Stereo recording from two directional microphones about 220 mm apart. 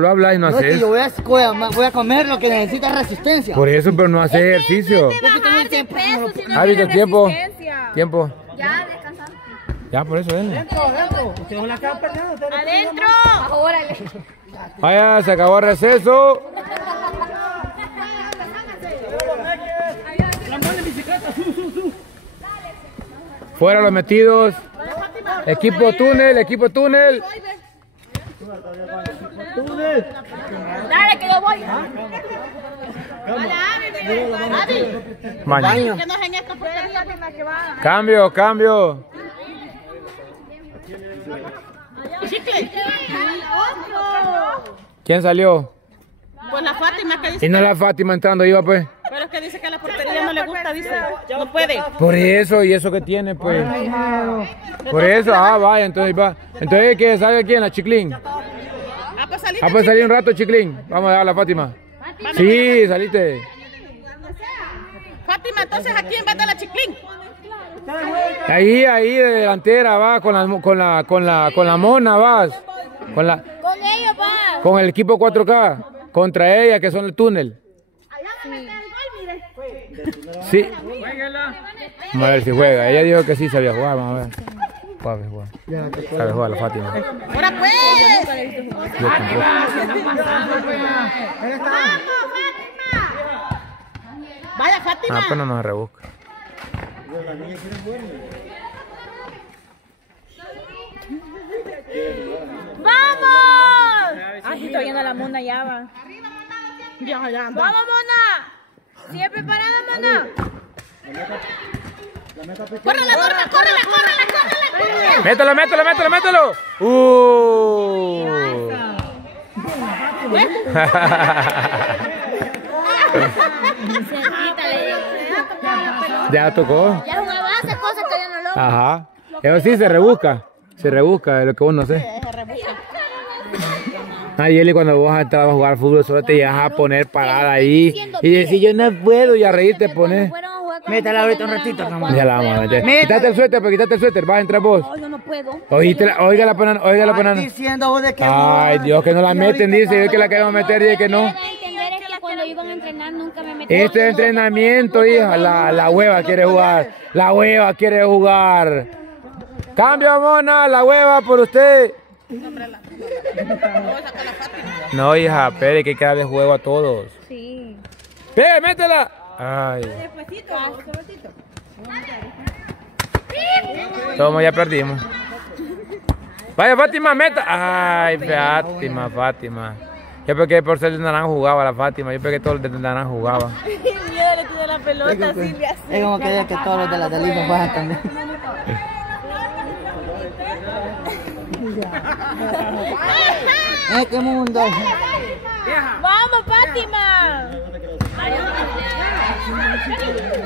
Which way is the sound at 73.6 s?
30° left (ahead or behind).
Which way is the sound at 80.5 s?
45° right (ahead or behind).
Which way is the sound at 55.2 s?
20° right (ahead or behind).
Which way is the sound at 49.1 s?
45° left (ahead or behind).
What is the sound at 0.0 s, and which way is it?
A man's voice, 50° right (ahead or behind).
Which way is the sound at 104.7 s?
45° left (ahead or behind).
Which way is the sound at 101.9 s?
35° left (ahead or behind).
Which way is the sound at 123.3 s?
50° left (ahead or behind).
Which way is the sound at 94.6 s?
55° left (ahead or behind).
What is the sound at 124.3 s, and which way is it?
Chatter, 60° right (ahead or behind).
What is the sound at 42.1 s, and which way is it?
Speech, 55° left (ahead or behind).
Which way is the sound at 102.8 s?
50° left (ahead or behind).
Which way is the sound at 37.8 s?
5° left (ahead or behind).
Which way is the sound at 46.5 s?
50° left (ahead or behind).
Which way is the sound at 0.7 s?
15° right (ahead or behind).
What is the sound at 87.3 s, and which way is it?
Speech, 50° left (ahead or behind).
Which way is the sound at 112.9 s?
45° left (ahead or behind).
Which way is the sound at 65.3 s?
40° left (ahead or behind).